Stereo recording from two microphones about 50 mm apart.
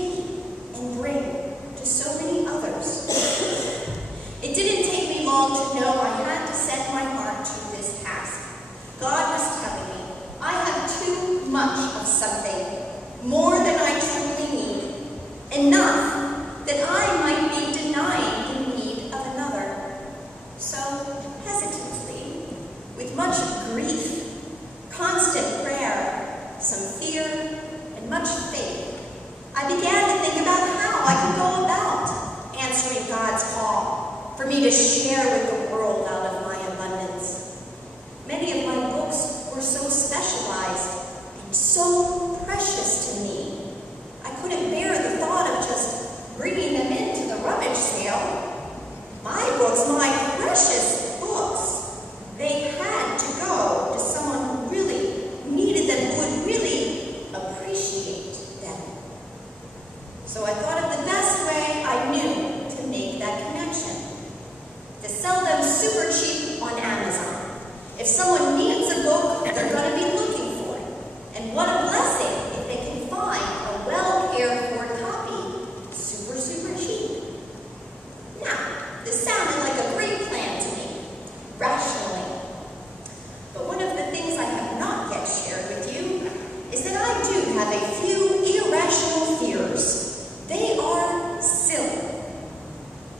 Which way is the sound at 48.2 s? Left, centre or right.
Centre.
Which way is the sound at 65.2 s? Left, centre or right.
Centre.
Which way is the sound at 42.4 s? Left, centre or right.
Left.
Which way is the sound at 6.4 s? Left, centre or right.
Left.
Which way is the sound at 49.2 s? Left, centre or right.
Left.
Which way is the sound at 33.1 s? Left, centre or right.
Centre.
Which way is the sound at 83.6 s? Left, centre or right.
Centre.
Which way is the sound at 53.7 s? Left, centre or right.
Centre.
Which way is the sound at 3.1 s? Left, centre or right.
Left.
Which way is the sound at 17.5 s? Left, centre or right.
Left.